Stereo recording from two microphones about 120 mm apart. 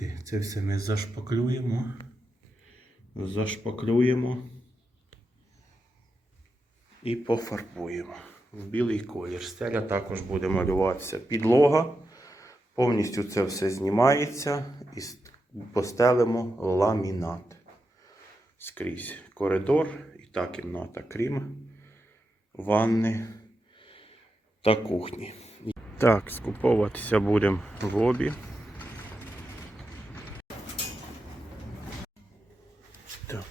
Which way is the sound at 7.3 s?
30° left (ahead or behind).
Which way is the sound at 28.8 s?
15° left (ahead or behind).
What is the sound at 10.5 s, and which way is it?
Speech, 20° left (ahead or behind).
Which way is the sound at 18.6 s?
15° left (ahead or behind).